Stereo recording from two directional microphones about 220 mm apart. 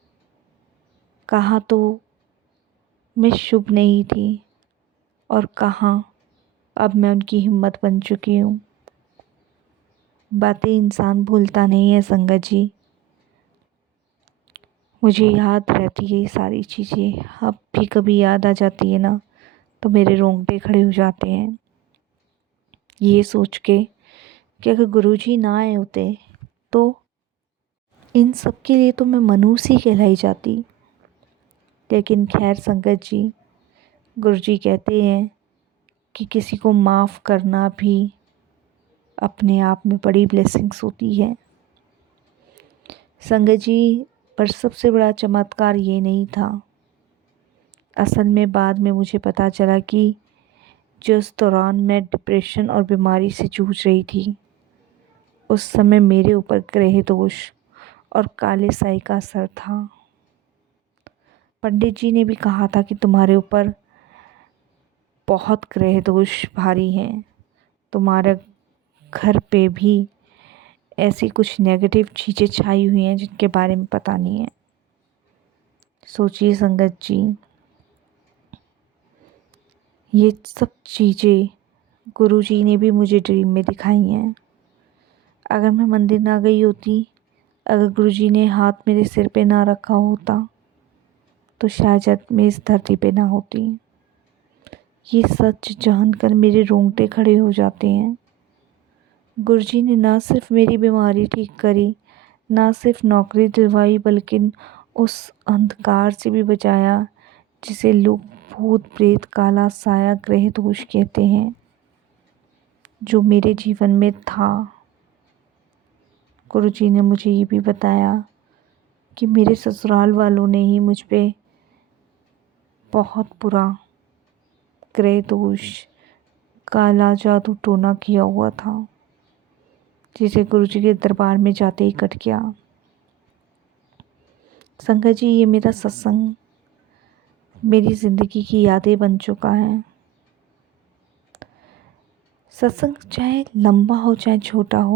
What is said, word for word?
कहाँ तो मैं शुभ नहीं थी और कहाँ अब मैं उनकी हिम्मत बन चुकी हूँ। बातें इंसान भूलता नहीं है संगत जी, मुझे याद रहती है ये सारी चीज़ें। अब भी कभी याद आ जाती है ना तो मेरे रोंगटे खड़े हो जाते हैं, ये सोच के कि अगर गुरुजी ना आए होते तो इन सब के लिए तो मैं मनुष्य ही कहलाई जाती। लेकिन खैर संगत जी, गुरुजी कहते हैं कि किसी को माफ़ करना भी अपने आप में बड़ी ब्लेसिंग्स होती है संगत जी। पर सबसे बड़ा चमत्कार ये नहीं था, असल में बाद में मुझे पता चला कि जिस दौरान मैं डिप्रेशन और बीमारी से जूझ रही थी उस समय मेरे ऊपर ग्रह दोष और काले साई का असर था। पंडित जी ने भी कहा था कि तुम्हारे ऊपर बहुत ग्रह दोष भारी हैं, तुम्हारे घर पे भी ऐसी कुछ नेगेटिव चीज़ें छाई हुई हैं जिनके बारे में पता नहीं है। सोचिए संगत जी, ये सब चीज़ें गुरुजी ने भी मुझे ड्रीम में दिखाई हैं। अगर मैं मंदिर ना गई होती, अगर गुरुजी ने हाथ मेरे सिर पे ना रखा होता तो शायद मैं इस धरती पे ना होती। ये सच जानकर मेरे रोंगटे खड़े हो जाते हैं। गुरुजी ने ना सिर्फ मेरी बीमारी ठीक करी, ना सिर्फ नौकरी दिलवाई, बल्कि उस अंधकार से भी बचाया जिसे लोग भूत प्रेत काला साया ग्रह दोष कहते हैं, जो मेरे जीवन में था। गुरुजी ने मुझे ये भी बताया कि मेरे ससुराल वालों ने ही मुझ पे बहुत बुरा ग्रह दोष काला जादू टोना किया हुआ था, जिसे गुरुजी के दरबार में जाते ही कट गया। संगत जी, ये मेरा सत्संग मेरी ज़िंदगी की यादें बन चुका है। सत्संग चाहे लंबा हो चाहे छोटा हो,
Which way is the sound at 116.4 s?
35° right (ahead or behind).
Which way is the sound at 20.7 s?
50° right (ahead or behind).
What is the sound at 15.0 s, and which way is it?
Speech, 50° right (ahead or behind).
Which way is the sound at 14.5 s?
50° right (ahead or behind).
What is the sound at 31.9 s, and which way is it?
A woman's voice, 50° right (ahead or behind).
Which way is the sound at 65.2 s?
50° right (ahead or behind).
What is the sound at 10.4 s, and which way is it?
Speech, 50° right (ahead or behind).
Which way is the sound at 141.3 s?
50° right (ahead or behind).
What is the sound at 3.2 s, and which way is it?
Speech, 50° right (ahead or behind).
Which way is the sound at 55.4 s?
50° right (ahead or behind).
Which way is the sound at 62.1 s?
50° right (ahead or behind).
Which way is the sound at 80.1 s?
45° right (ahead or behind).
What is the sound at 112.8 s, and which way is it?
A woman's voice, 40° right (ahead or behind).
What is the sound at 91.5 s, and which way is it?
Speech, 50° right (ahead or behind).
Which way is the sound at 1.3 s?
50° right (ahead or behind).